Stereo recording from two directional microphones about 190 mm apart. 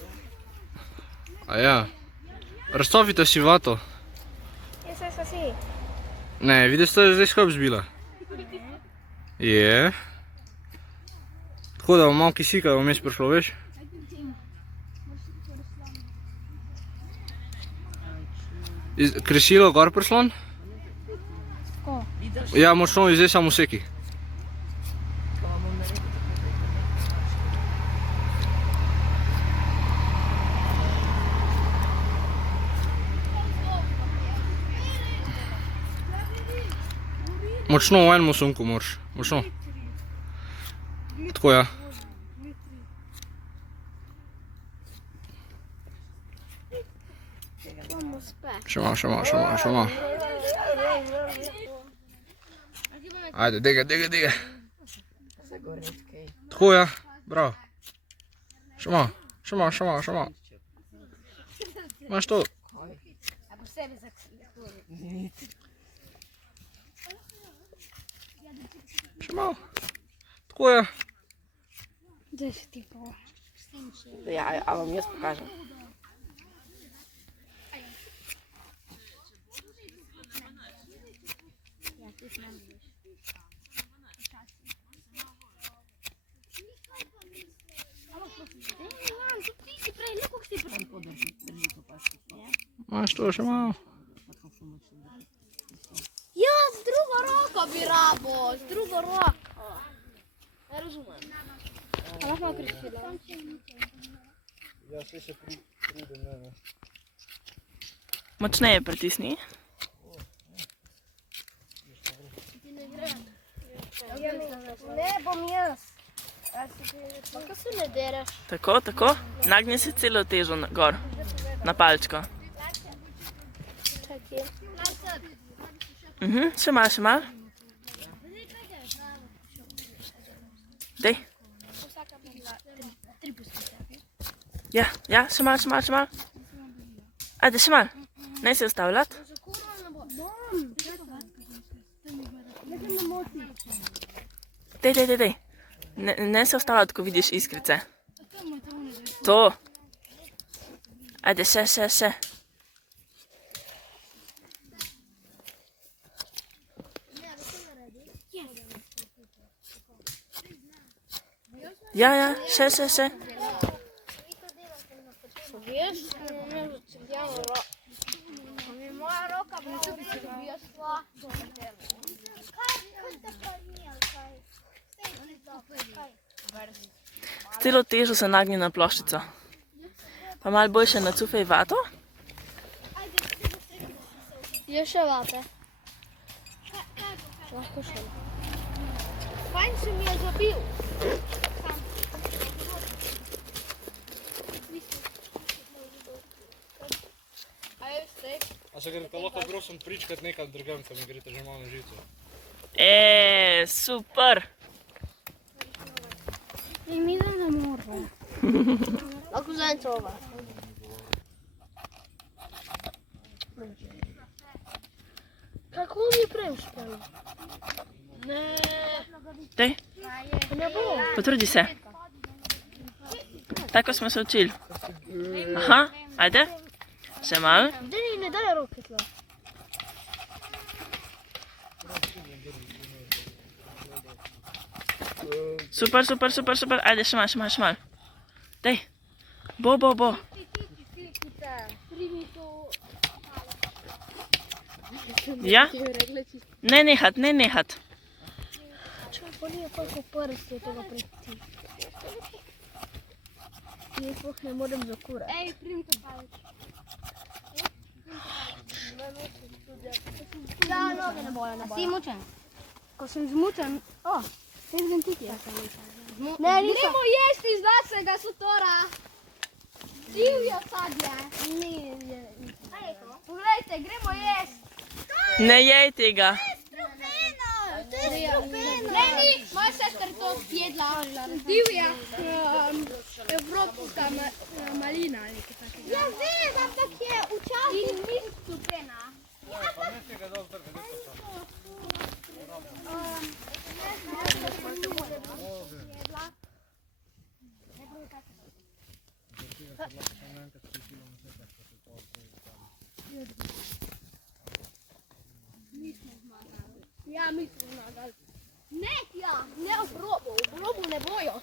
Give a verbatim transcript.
Aia. Razstavi to sivato. Eso es así. Ne, vidiš, da je zdaj skupaj zbila. Je. Tako da bo malo kisika vmes prišlo, veš? Krešilo gor prišlon? Tako. Ja, močno je zdaj samo seki. Močno v enem sunku moraš, močno. Tako ja. Še malo, še malo, še malo, še malo. Ajde, dega, dega, dega. Tako ja, bravo. Še malo, še malo, še malo, še malo. Imaš to? Še malo. Tako je. Zdaj se ti pa. Ja, a vam jaz pokažem. Imaš to še malo. Ja, z drugo roko bi rabo, z drugo roko. Ne razumem. A lahko malo krešila? Ja, sve se pride mene. Močneje pritisni. Ne, bom jaz. Kako se ne dereš? Tako, tako. Nagni se celo težo gor, na palčko. Mhm, še malo, še malo. Dej. Ja, ja, še malo, še malo, še malo. Ajde, še malo. Ne se ustavljati. Dej, dej, dej, dej. Ne se ustavljati, ko vidiš iskrice. To. Ajde, še, še, še. Ja, ja, ще, ще, ще. Виж, ми зацепляємо рок. Немає рока, бо тобі в'ясла. Celo težo se nagni na ploščico. Pa malo boljše nacufaj vato. Je še vate. Lahko še. Fajn se mi je zabil. A se grete lahko grosom pričkat nekaj drugam, ko mi grete že malo na žico? Eee, super! I mi da ne moram. Lahko vzem čova. Kako mi je prej uspelo? Ne. Dej. Ne bo. Potrudi se. Tako smo se učili. Aha, ajde. Še malo. Dej, ne daj roke tla. Super, super, super, super. Ajde, še malo, še malo, še malo. Dej. Bo, bo, bo. Ja? Ne nehat, ne nehat. Čaj, bolije koliko prst je tega priti. Jaz sploh ne morem zakurati. Ej, prim to palič. Ja, noge ne bojo, ne bojo. Si mučen? Ko sem zmučen, o, te zgentiki. Ne, gremo jesti iz našega sotora. Divja sadje. Ni, poglejte, gremo jesti. Ne jej tega. To je strupeno, to je strupeno. Ne, ni, moja sestra to jedla. Divja evropska malina ali nekaj takega. Ja, vem, ampak je včasih. In ni strupena. Ja, pa ne tega dal zdrga, ne to. Ja, mi smo zmagali. Ne, ja, ne ob robu, ob robu ne bojo.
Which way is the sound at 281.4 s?
45° right (ahead or behind).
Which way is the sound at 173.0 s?
40° right (ahead or behind).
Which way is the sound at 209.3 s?
Centre (ahead or behind).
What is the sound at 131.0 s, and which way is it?
Speech, 15° left (ahead or behind).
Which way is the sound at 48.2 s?
25° right (ahead or behind).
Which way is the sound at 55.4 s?
45° right (ahead or behind).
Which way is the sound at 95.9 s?
35° right (ahead or behind).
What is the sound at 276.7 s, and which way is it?
Children playing, 65° left (ahead or behind).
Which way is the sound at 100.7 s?
25° right (ahead or behind).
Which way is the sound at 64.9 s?
45° right (ahead or behind).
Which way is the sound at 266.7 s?
25° right (ahead or behind).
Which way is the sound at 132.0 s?
30° right (ahead or behind).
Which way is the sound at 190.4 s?
30° left (ahead or behind).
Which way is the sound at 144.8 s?
15° left (ahead or behind).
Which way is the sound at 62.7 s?
45° right (ahead or behind).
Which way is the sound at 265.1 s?
25° right (ahead or behind).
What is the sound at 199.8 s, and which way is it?
Speech, 30° left (ahead or behind).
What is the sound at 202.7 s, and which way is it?
Speech, 5° left (ahead or behind).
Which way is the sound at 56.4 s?
5° left (ahead or behind).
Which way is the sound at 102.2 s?
40° right (ahead or behind).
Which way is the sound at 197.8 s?
30° left (ahead or behind).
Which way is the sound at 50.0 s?
35° right (ahead or behind).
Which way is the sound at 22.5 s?
5° right (ahead or behind).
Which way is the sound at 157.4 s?
30° left (ahead or behind).